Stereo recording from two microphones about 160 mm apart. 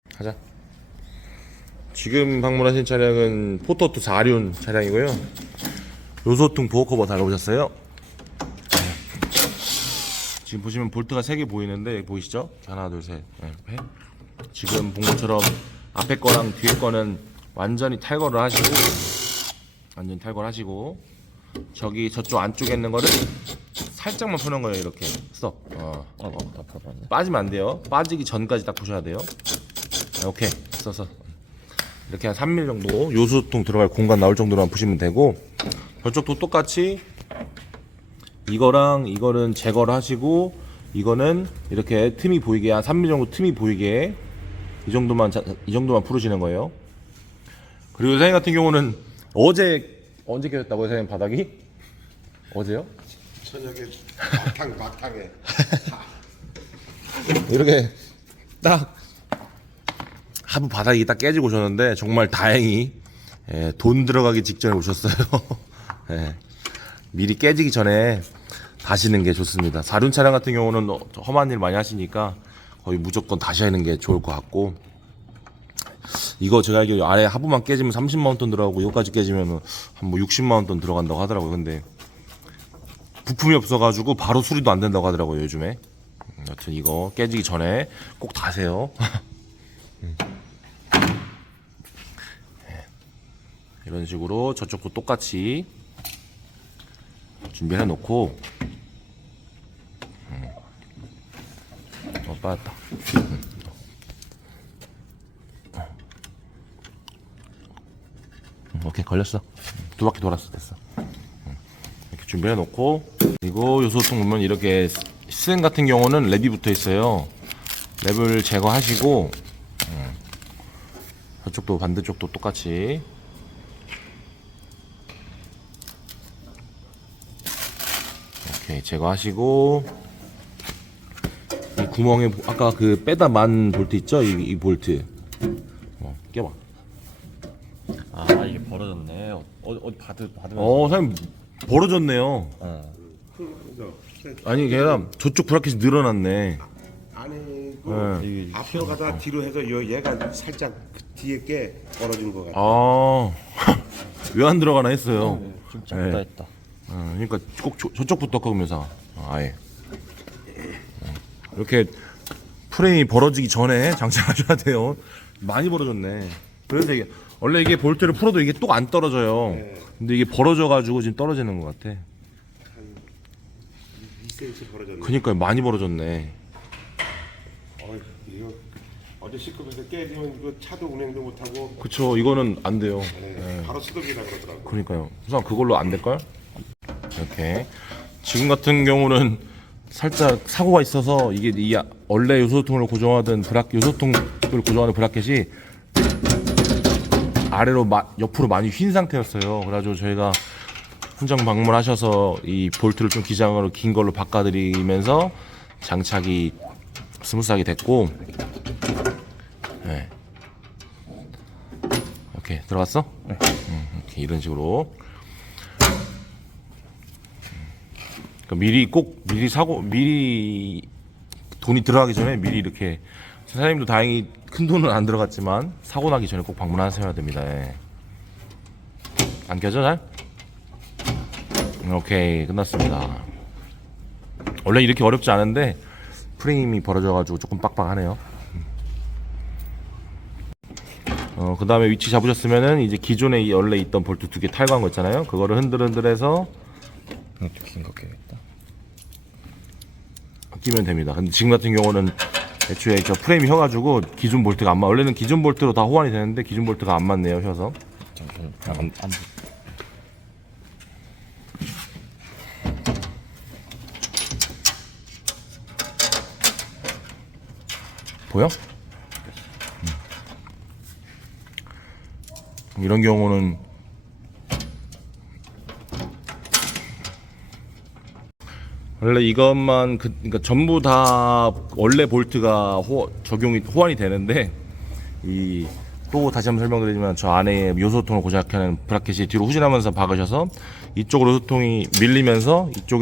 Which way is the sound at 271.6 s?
15° right (ahead or behind).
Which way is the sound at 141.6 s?
20° right (ahead or behind).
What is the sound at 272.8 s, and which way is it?
Speech, 15° right (ahead or behind).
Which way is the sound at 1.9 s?
15° right (ahead or behind).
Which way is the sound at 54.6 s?
70° right (ahead or behind).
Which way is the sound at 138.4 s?
55° right (ahead or behind).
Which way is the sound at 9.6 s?
Centre (ahead or behind).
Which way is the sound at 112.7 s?
10° right (ahead or behind).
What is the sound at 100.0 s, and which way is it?
Music, 5° right (ahead or behind).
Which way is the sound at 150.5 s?
60° right (ahead or behind).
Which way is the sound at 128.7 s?
5° right (ahead or behind).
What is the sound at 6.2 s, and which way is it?
A man's voice, 15° right (ahead or behind).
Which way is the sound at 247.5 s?
65° right (ahead or behind).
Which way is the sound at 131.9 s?
Centre (ahead or behind).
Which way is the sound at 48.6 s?
15° right (ahead or behind).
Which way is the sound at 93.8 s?
15° right (ahead or behind).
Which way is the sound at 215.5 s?
5° right (ahead or behind).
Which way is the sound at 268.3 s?
20° right (ahead or behind).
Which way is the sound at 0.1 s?
5° right (ahead or behind).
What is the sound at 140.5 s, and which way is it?
Speech, 5° right (ahead or behind).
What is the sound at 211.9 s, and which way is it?
Keys jangling, centre (ahead or behind).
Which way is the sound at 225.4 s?
15° right (ahead or behind).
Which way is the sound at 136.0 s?
10° left (ahead or behind).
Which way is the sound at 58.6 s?
55° right (ahead or behind).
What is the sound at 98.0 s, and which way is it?
Speech, 10° right (ahead or behind).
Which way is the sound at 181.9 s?
Centre (ahead or behind).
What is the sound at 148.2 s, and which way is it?
A man's voice, 60° right (ahead or behind).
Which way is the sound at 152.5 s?
Centre (ahead or behind).